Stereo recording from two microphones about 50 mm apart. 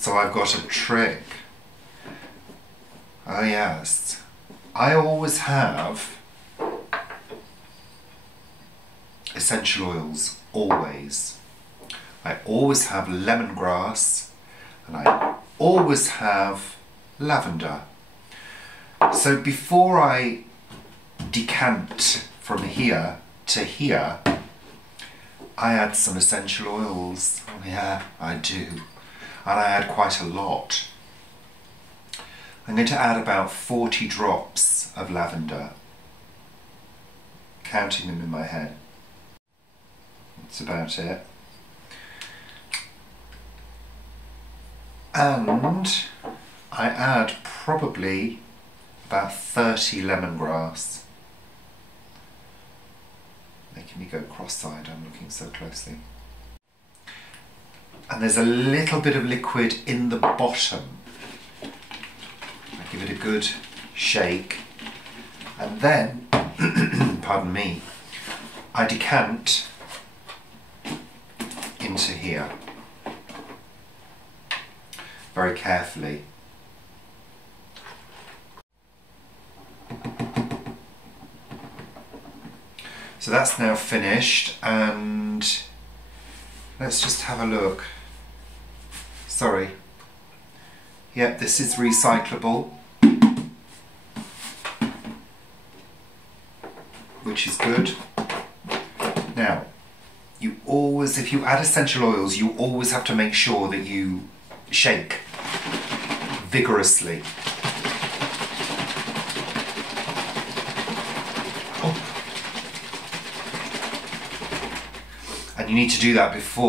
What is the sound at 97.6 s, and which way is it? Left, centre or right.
Speech, left.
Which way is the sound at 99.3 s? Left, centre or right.
Centre.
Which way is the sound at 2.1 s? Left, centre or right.
Centre.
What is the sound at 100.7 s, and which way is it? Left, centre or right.
Speech, centre.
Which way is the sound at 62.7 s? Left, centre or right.
Centre.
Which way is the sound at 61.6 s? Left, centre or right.
Centre.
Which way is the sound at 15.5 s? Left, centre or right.
Centre.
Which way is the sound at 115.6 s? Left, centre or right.
Centre.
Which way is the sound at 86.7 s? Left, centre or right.
Centre.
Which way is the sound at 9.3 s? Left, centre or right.
Centre.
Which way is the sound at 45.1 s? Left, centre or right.
Centre.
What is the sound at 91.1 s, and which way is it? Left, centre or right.
Speech, centre.